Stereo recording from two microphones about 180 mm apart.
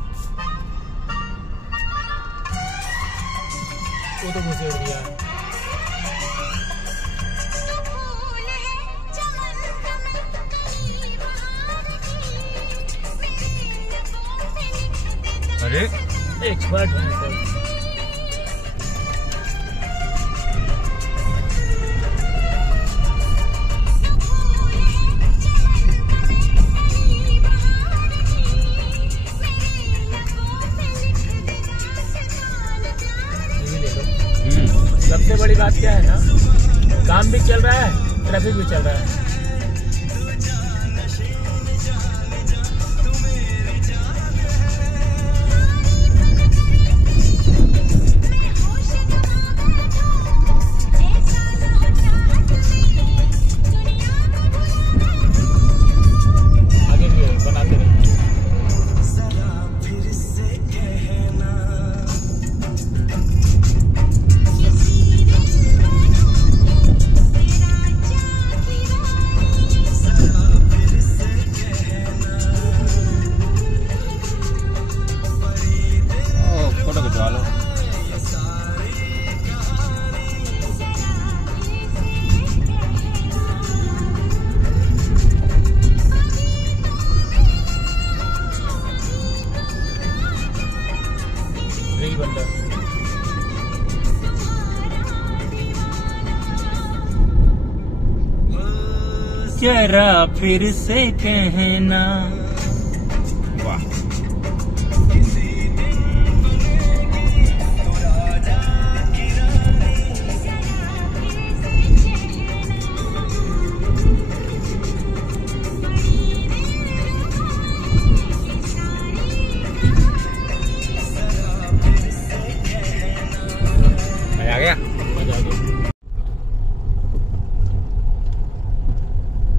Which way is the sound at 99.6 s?
20° left (ahead or behind).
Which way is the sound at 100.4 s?
15° right (ahead or behind).